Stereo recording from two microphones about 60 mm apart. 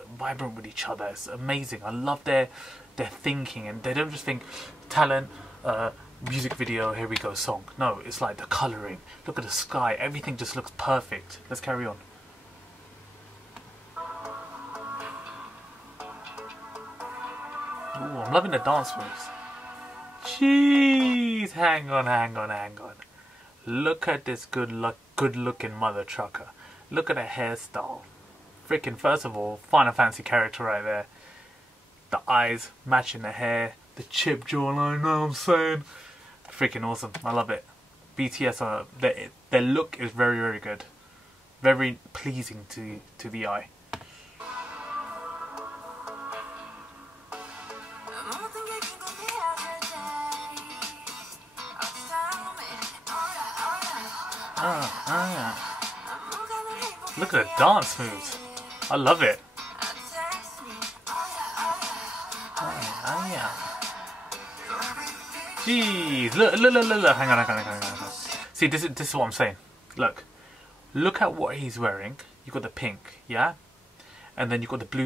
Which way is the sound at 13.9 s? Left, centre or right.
Centre.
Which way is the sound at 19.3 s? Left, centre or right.
Centre.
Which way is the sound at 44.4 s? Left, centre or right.
Centre.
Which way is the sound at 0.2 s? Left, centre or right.
Centre.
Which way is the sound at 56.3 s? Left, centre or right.
Centre.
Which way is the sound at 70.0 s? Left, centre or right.
Centre.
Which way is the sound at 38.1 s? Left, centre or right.
Centre.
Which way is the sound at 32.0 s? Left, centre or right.
Centre.